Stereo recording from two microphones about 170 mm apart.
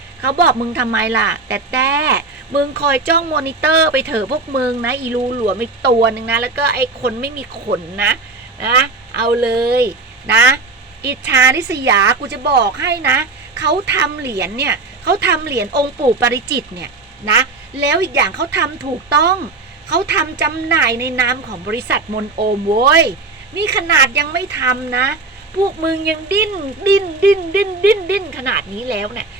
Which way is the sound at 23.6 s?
85° right.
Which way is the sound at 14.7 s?
85° right.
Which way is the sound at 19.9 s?
85° right.